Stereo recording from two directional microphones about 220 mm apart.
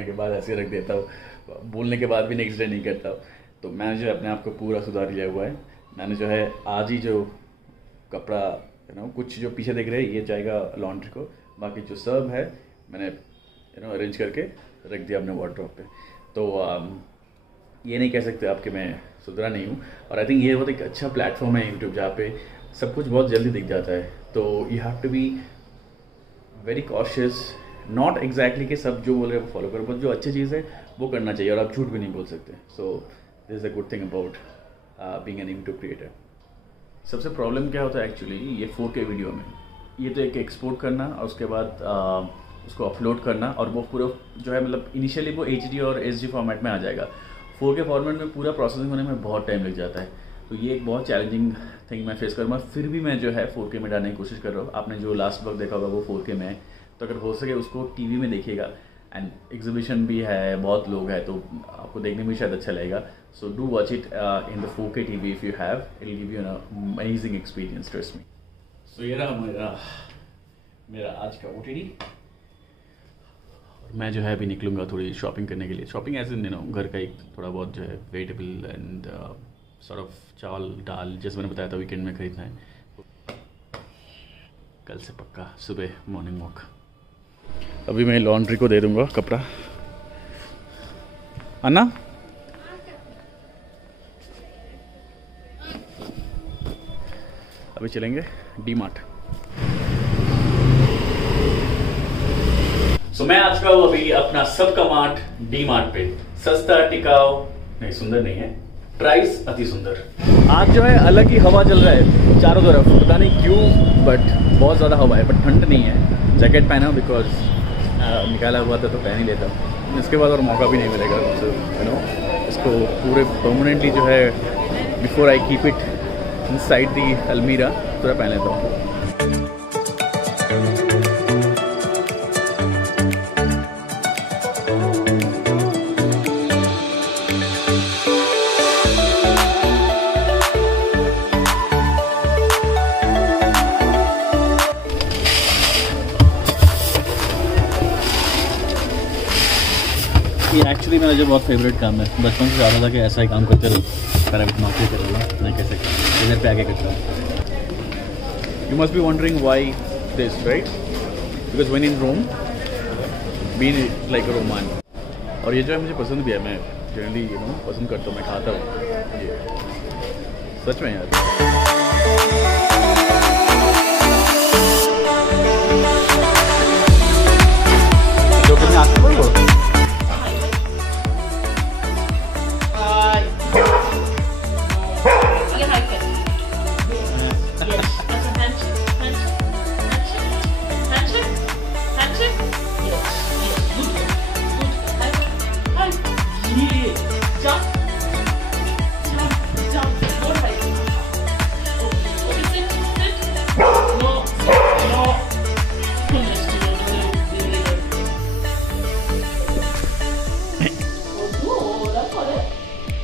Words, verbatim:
के बाद ऐसे रख देता हूँ, बोलने के बाद भी नेक्स्ट डे नहीं करता हूँ। तो मैंने जो है अपने आप को पूरा सुधार लिया हुआ है। मैंने जो है आज ही जो कपड़ा यू नो कुछ जो पीछे देख रहे हैं ये जाएगा लॉन्ड्री को, बाकी जो सब है मैंने यू नो अरेंज करके रख दिया अपने वार्डरोब पे। तो um, ये नहीं कह सकते आप कि मैं सुधरा नहीं हूँ। और आई थिंक ये बहुत एक अच्छा प्लेटफॉर्म है यूट्यूब, जहाँ पे सब कुछ बहुत जल्दी दिख जाता है। तो you have to be very cautious, not exactly कि सब जो बोल रहे हैं वो फॉलो करो, बट जो अच्छी चीज़ है वो करना चाहिए और आप झूठ भी नहीं बोल सकते। So this is a good thing about being an YouTube creator. सबसे प्रॉब्लम क्या होता है एक्चुअली ये फोर के वीडियो में, ये तो एक एक्सपोर्ट करना और उसके बाद uh, उसको अपलोड करना, और वो पूरा जो है मतलब इनिशियली वो एच डी और एस डी फॉर्मेट में आ जाएगा। फोर के फॉर्मेट में पूरा प्रोसेसिंग होने में बहुत टाइम लग जाता है। तो ये एक बहुत चैलेंजिंग थिंग मैं फेस करूँगा। फिर भी मैं जो है फोर के में डालने की कोशिश कर रहा हूँ। आपने जो लास्ट ब्लॉग देखा होगा वो फोर के में है, तो अगर हो सके उसको टीवी में देखिएगा। एंड एग्जीबिशन भी है, बहुत लोग हैं, तो आपको देखने में शायद अच्छा लगेगा। So do watch it in the four के TV if you have, it will give you an amazing experience, trust me. सो ये रहा मेरा मेरा आज का ओ टी डी। मैं जो है अभी निकलूँगा थोड़ी शॉपिंग करने के लिए। शॉपिंग ऐसे नो घर का एक थोड़ा बहुत जो है वेजिटेबल एंड सॉर्ट ऑफ चावल दाल, जैसे मैंने बताया था वीकेंड में खरीदना है। कल से पक्का सुबह मॉर्निंग वॉक। अभी मैं लॉन्ड्री को दे दूंगा कपड़ा। अन्ना अभी चलेंगे डी मार्ट। सो मैं आज का हूँ अभी अपना सबका मार्ट डी मार्ट पे। सस्ता, टिकाऊ, नहीं सुंदर नहीं है, प्राइस अति सुंदर। आज जो है अलग ही हवा चल रहा है चारों तरफ, पता नहीं क्यों, बट बहुत ज़्यादा हवा है, बट ठंड नहीं है। जैकेट पहना बिकॉज निकाला हुआ था तो पहन ही लेता हूँ। इसके बाद और मौका भी नहीं मिलेगा तो यू नो इसको पूरे परमानेंटली जो है before I keep it inside the अलमीरा पूरा पहन लेता हूँ। ये एक्चुअली मेरा जो बहुत फेवरेट काम है, बचपन से चाहता था कि ऐसा ही काम करते रहो, पर अभी नौकरी कर रहा हूँ, मैं कैसे इधर पे आके करता हूँ। You must be wondering why this, right? Because when in Rome been like a Roman. और ये जो है मुझे पसंद भी है, मैं जनरली यू नो पसंद करता हूँ, मैं खाता हूँ ये सच में यार। जो कि मैं आपको बोलूँ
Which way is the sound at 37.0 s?
10° left (ahead or behind).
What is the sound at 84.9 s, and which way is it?
Speech, 5° left (ahead or behind).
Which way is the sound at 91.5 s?
15° right (ahead or behind).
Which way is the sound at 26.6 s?
10° right (ahead or behind).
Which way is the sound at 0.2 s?
10° right (ahead or behind).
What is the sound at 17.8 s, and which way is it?
Speech, 10° right (ahead or behind).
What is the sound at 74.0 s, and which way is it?
Speech, 5° left (ahead or behind).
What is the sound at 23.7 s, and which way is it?
Speech, 10° right (ahead or behind).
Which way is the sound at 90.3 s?
15° right (ahead or behind).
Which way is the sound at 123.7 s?
10° left (ahead or behind).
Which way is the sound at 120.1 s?
15° left (ahead or behind).